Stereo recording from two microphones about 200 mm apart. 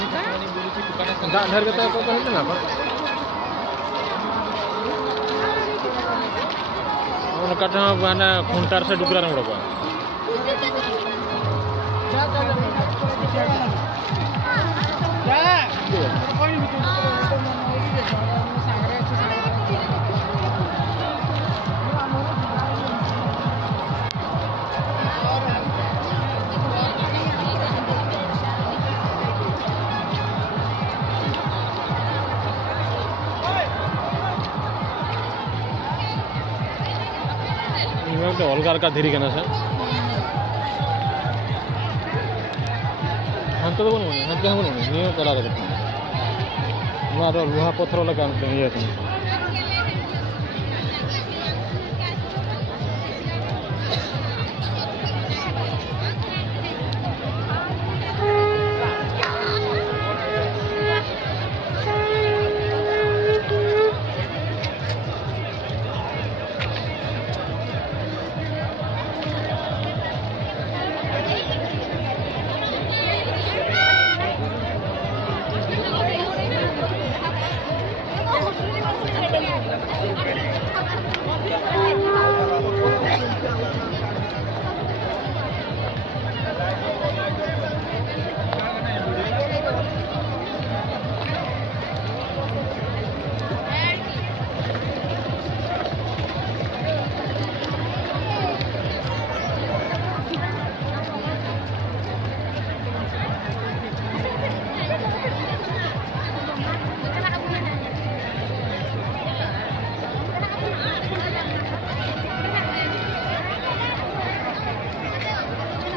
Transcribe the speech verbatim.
Dak dah kata apa apa kenapa? Oh, kadang mana khuntar se dukra rang berapa? Algar का धीरे कहना sir हम तो बोलूँ हम क्या बोलूँ नहीं करा कर हमारा लोहा पत्थर वाला काम करेंगे ये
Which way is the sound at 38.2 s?
20° right (ahead or behind).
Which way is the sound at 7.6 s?
10° right (ahead or behind).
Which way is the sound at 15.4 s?
30° right (ahead or behind).